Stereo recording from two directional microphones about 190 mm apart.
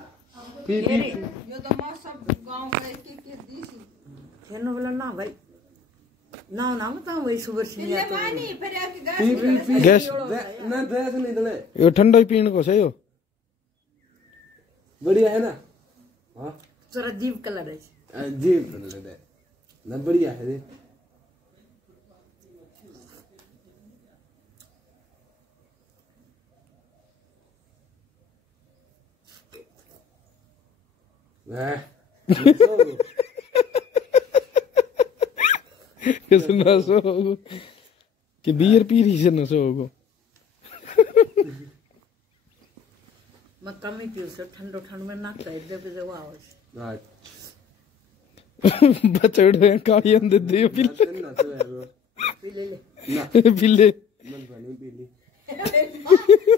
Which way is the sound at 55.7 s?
35° left (ahead or behind).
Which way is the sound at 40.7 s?
40° left (ahead or behind).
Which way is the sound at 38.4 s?
30° left (ahead or behind).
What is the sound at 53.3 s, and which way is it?
A man's voice, 35° left (ahead or behind).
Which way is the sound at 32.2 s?
30° left (ahead or behind).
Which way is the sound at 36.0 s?
40° left (ahead or behind).